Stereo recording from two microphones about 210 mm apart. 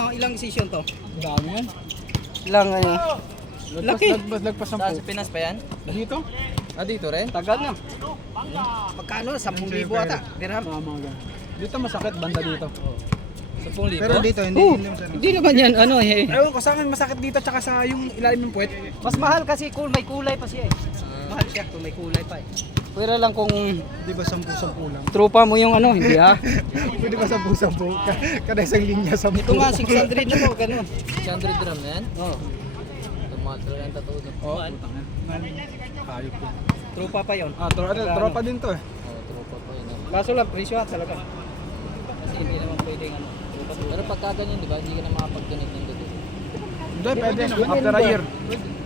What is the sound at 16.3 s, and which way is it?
Speech, 50° left (ahead or behind).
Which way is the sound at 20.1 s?
10° left (ahead or behind).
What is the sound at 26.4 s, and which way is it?
Speech, 45° right (ahead or behind).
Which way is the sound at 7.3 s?
Centre (ahead or behind).